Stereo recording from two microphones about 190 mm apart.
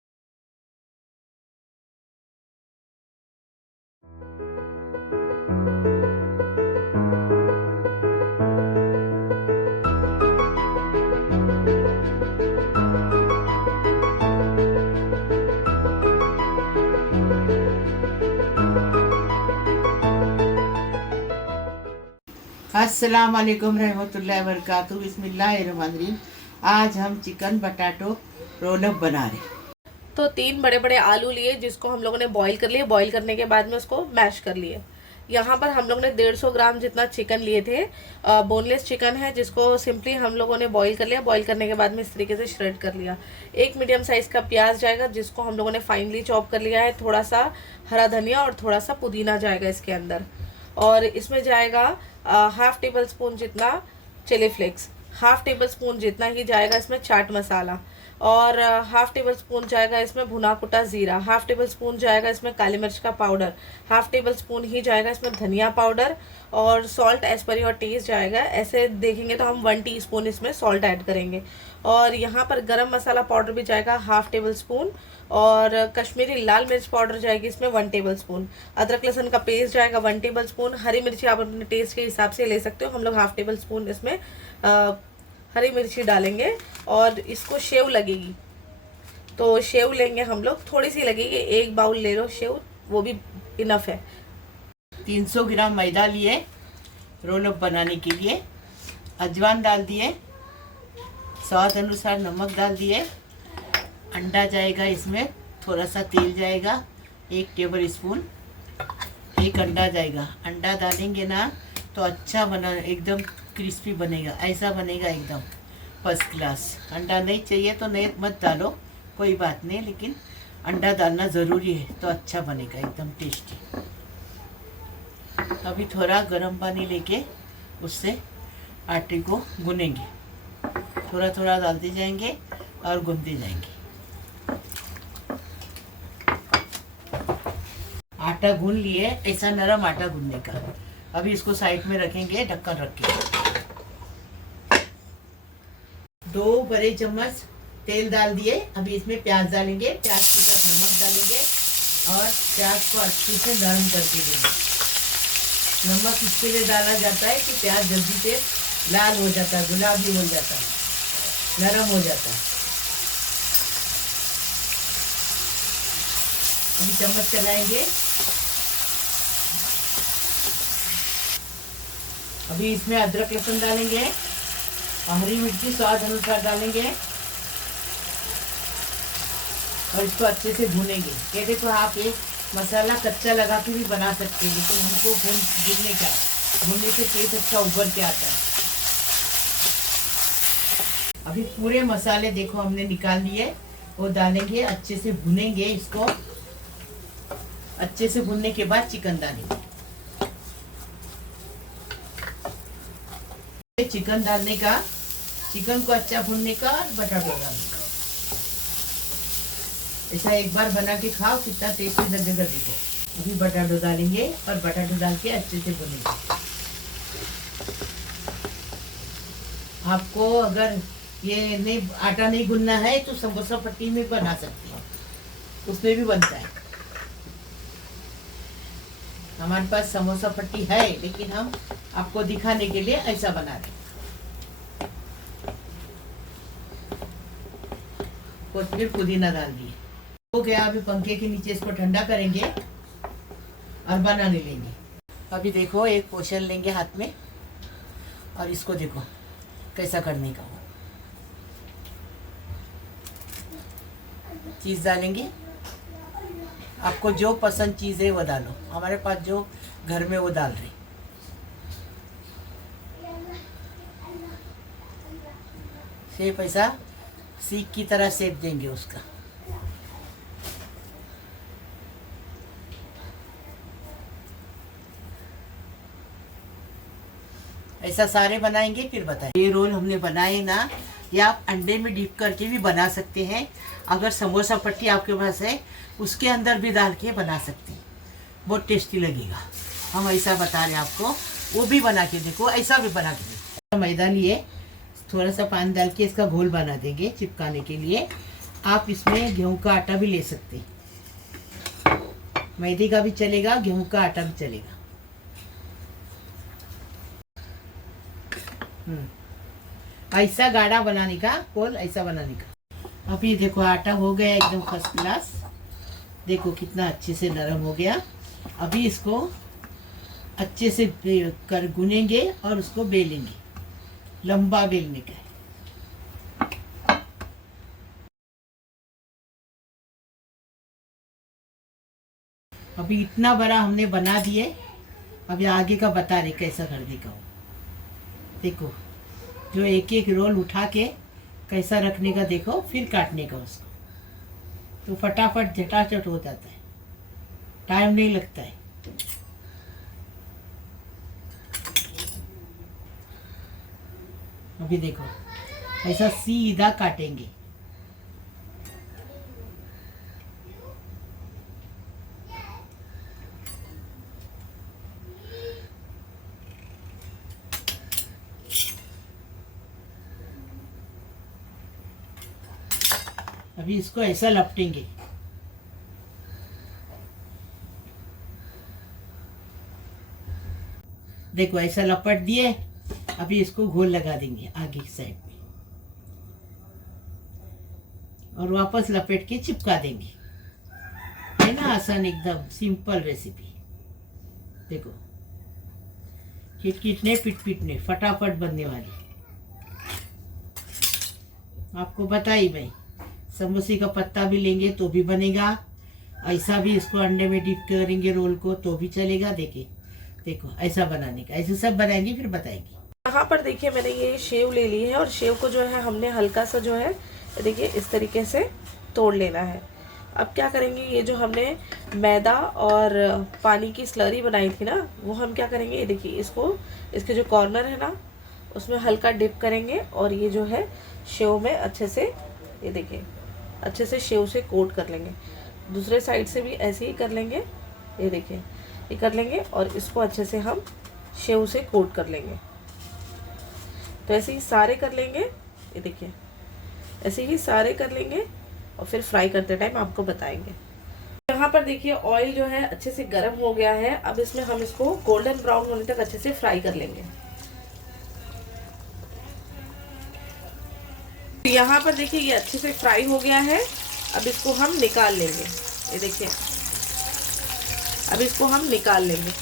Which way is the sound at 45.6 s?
40° left (ahead or behind).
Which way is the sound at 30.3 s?
45° left (ahead or behind).